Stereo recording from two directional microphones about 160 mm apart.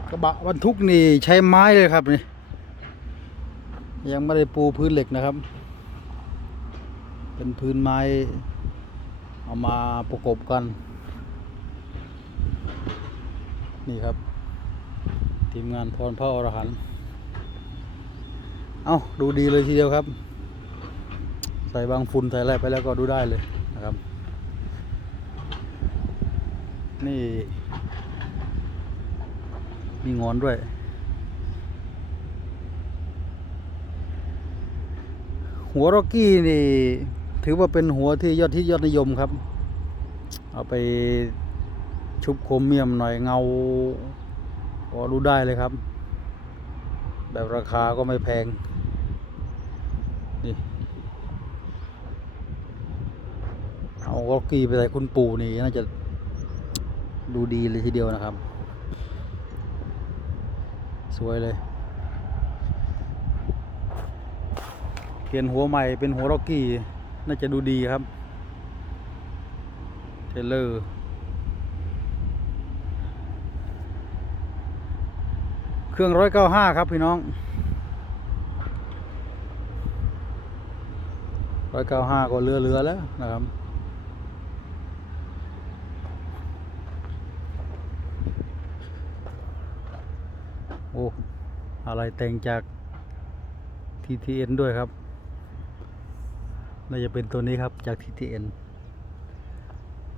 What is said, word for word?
กระบะบรรทุกนี่ใช้ไม้เลยครับนี่ยังไม่ได้ปูพื้นเหล็กนะครับเป็นพื้นไม้เอามาประกบกันนี่ครับทีมงานพรพระอรหันต์เอ้าดูดีเลยทีเดียวครับใส่บางฝุ่นใส่อะไรไปแล้วก็ดูได้เลยนะครับนี่มีงอนด้วยหัวร็อกกี้นี่ถือว่าเป็นหัวที่ยอดที่ยอดนิยมครับเอาไปชุบโครเมียมหน่อยเงาก็ดูได้เลยครับแบบราคาก็ไม่แพงนี่เอาร็อกกี้ไปใส่คุณปู่นี่น่าจะดูดีเลยทีเดียวนะครับสวยเลยเปลี่ยนหัวใหม่เป็นหัวร็อกกี้น่าจะดูดีครับเทเลอร์เครื่องร้อยเก้าห้าครับพี่น้องร้อยเก้าห้าก็เรือเรือแล้วนะครับโอ้อะไรแต่งจาก ที ที เอ็น ด้วยครับน่าจะเป็นตัวนี้ครับจาก ที ที เอ็น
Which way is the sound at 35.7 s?
25° left (ahead or behind).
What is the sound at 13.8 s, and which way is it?
Speech, 25° left (ahead or behind).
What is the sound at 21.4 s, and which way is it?
Speech, 20° left (ahead or behind).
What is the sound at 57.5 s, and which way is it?
Speech, 20° left (ahead or behind).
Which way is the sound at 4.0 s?
30° left (ahead or behind).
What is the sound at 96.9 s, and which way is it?
Speech, 10° left (ahead or behind).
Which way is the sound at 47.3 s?
20° left (ahead or behind).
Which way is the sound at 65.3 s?
15° left (ahead or behind).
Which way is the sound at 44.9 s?
25° left (ahead or behind).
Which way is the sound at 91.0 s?
20° left (ahead or behind).